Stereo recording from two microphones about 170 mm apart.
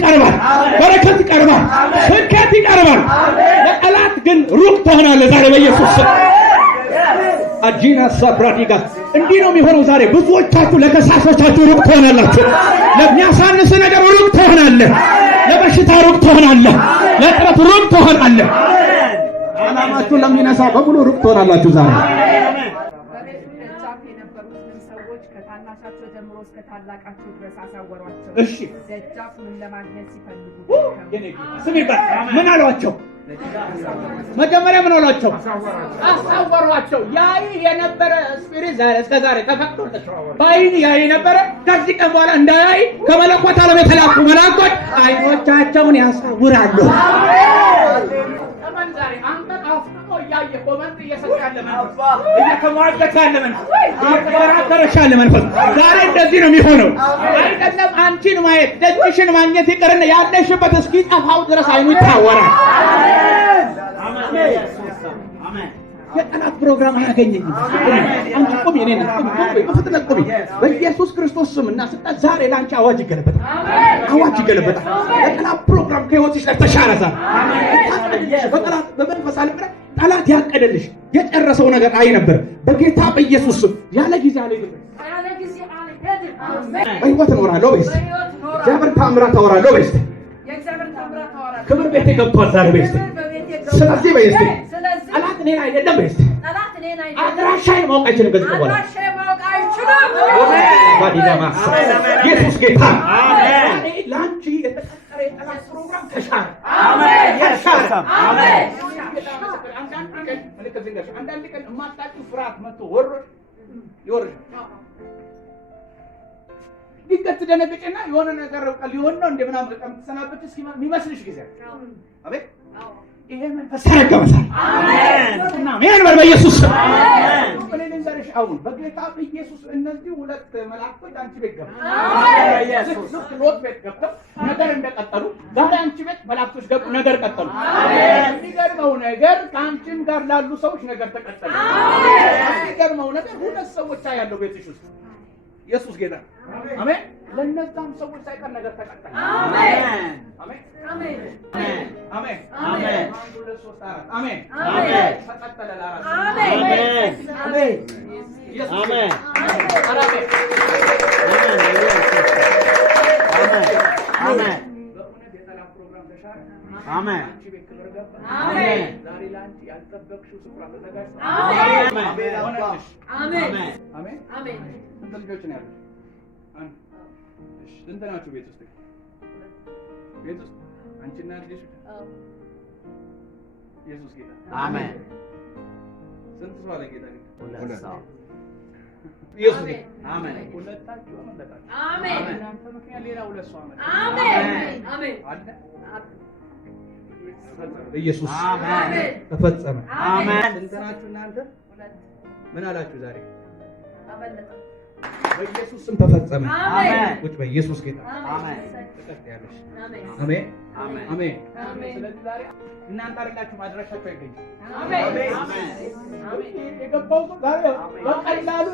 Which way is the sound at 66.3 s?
70° left (ahead or behind).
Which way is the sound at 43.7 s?
65° left (ahead or behind).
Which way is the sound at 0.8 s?
40° left (ahead or behind).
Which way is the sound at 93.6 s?
20° right (ahead or behind).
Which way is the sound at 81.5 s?
55° left (ahead or behind).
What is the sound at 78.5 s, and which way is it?
Speech, 20° left (ahead or behind).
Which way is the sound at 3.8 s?
40° left (ahead or behind).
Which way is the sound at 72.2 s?
40° left (ahead or behind).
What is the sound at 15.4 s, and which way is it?
A man's voice, 55° left (ahead or behind).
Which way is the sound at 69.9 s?
20° left (ahead or behind).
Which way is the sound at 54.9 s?
70° left (ahead or behind).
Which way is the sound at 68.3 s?
45° left (ahead or behind).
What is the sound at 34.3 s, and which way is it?
A man's voice, 60° left (ahead or behind).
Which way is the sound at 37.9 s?
70° left (ahead or behind).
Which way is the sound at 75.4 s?
30° left (ahead or behind).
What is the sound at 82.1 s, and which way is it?
A man's voice, 40° left (ahead or behind).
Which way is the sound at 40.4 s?
70° left (ahead or behind).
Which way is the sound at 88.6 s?
Centre (ahead or behind).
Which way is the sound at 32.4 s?
70° left (ahead or behind).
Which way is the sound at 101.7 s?
65° right (ahead or behind).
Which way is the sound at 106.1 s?
20° left (ahead or behind).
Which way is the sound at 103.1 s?
50° right (ahead or behind).